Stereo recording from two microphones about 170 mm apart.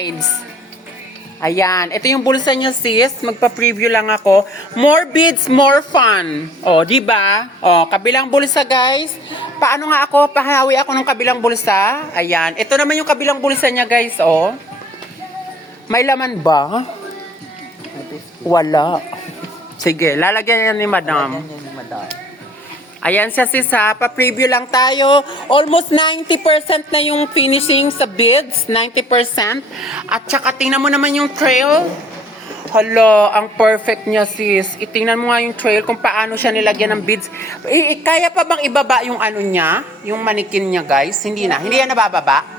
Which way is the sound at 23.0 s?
10° left (ahead or behind).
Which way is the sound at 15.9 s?
20° left (ahead or behind).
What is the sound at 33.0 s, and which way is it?
A woman's voice, 5° left (ahead or behind).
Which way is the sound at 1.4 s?
20° left (ahead or behind).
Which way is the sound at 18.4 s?
20° left (ahead or behind).